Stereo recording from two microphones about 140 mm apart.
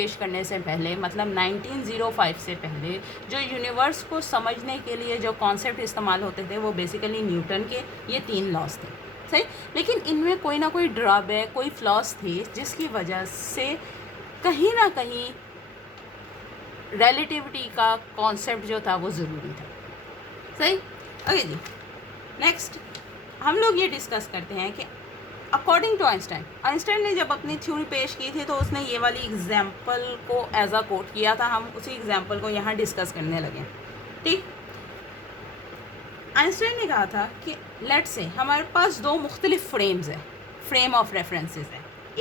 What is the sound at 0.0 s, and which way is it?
A woman's voice, 15° left (ahead or behind).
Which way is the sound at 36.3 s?
15° left (ahead or behind).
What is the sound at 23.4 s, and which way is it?
A woman's voice, 15° left (ahead or behind).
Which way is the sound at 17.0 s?
15° left (ahead or behind).